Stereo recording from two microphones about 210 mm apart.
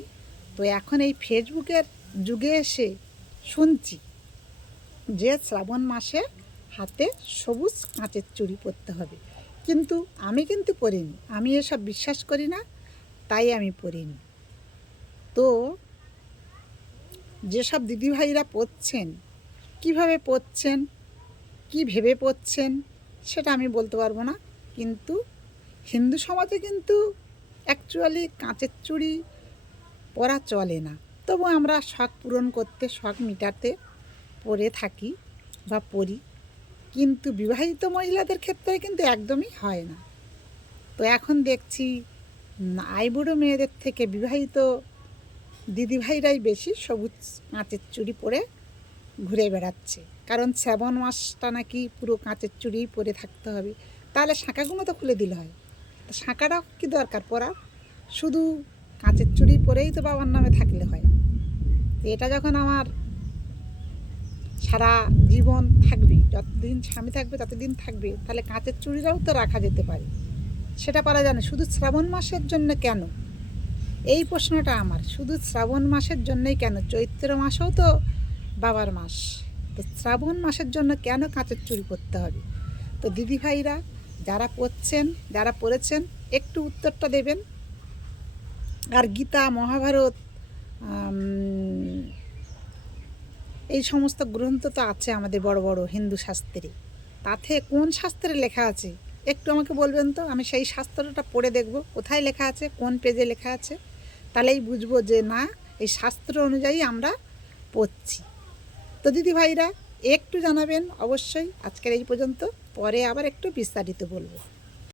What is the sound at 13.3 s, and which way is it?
Speech, 5° left (ahead or behind).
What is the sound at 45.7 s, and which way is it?
Speech, 5° left (ahead or behind).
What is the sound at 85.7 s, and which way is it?
Speech, 5° left (ahead or behind).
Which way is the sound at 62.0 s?
5° left (ahead or behind).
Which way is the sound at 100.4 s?
5° left (ahead or behind).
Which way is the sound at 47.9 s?
Centre (ahead or behind).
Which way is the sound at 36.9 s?
5° left (ahead or behind).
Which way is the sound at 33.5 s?
5° left (ahead or behind).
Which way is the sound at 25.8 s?
5° left (ahead or behind).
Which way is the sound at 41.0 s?
5° left (ahead or behind).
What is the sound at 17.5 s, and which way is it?
Speech, 5° left (ahead or behind).